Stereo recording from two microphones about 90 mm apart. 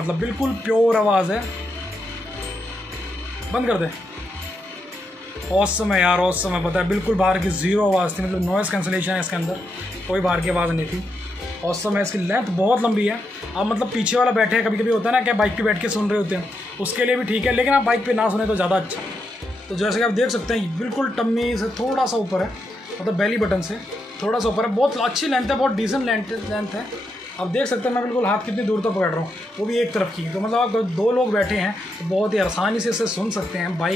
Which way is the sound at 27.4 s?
10° left (ahead or behind).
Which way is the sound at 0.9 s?
10° right (ahead or behind).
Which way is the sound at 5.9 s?
10° right (ahead or behind).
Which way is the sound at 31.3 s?
Centre (ahead or behind).